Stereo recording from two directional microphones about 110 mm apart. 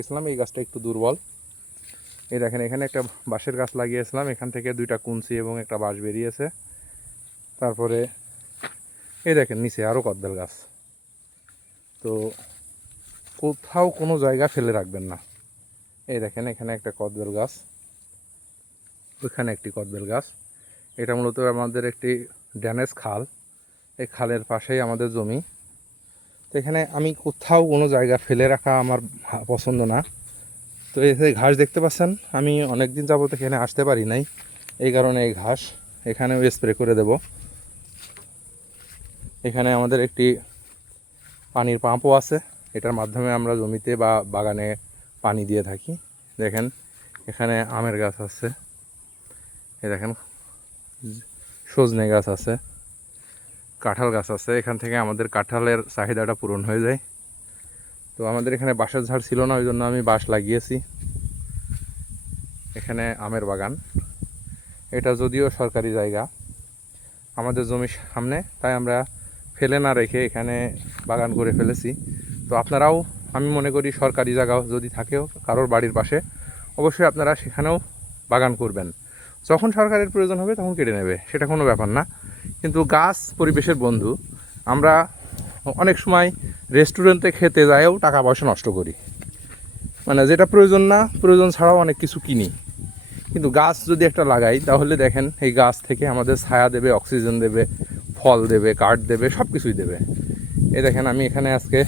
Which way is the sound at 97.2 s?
35° right (ahead or behind).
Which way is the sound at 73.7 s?
10° right (ahead or behind).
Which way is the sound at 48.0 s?
15° right (ahead or behind).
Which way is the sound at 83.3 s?
30° right (ahead or behind).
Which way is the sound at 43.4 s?
30° right (ahead or behind).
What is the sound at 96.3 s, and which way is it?
Speech, 25° right (ahead or behind).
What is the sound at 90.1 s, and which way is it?
Speech, 35° right (ahead or behind).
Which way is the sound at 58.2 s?
25° right (ahead or behind).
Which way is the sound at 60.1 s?
30° right (ahead or behind).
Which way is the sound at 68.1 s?
20° right (ahead or behind).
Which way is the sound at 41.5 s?
50° right (ahead or behind).